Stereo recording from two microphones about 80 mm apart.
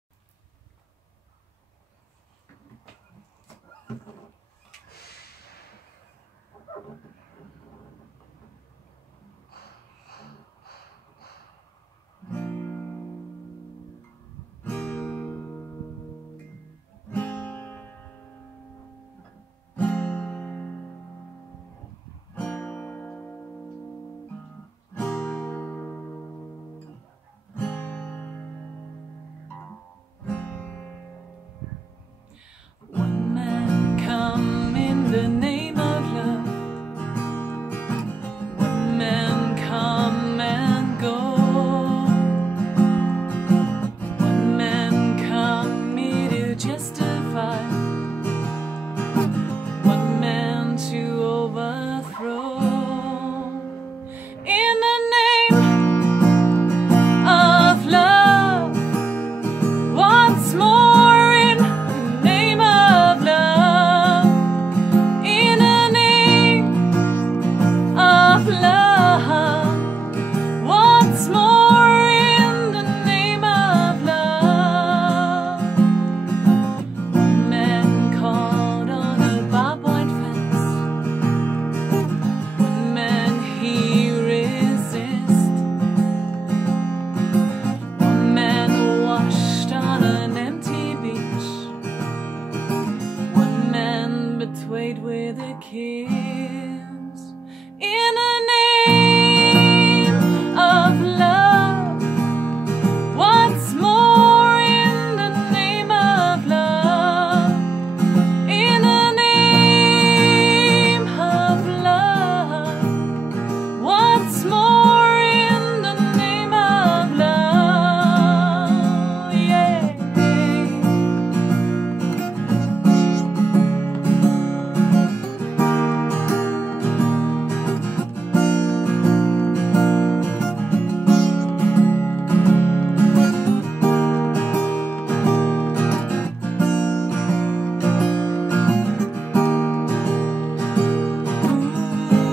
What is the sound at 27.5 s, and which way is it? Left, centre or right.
Music, left.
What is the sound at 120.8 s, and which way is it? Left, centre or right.
Music, left.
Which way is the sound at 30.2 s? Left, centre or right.
Left.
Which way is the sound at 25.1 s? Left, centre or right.
Left.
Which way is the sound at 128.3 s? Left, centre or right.
Left.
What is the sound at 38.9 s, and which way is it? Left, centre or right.
Music, centre.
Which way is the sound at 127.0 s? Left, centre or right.
Left.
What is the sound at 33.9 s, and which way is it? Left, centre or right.
Music, centre.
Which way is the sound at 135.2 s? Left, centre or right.
Left.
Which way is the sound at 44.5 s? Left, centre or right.
Centre.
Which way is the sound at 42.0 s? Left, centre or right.
Left.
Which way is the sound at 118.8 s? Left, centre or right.
Centre.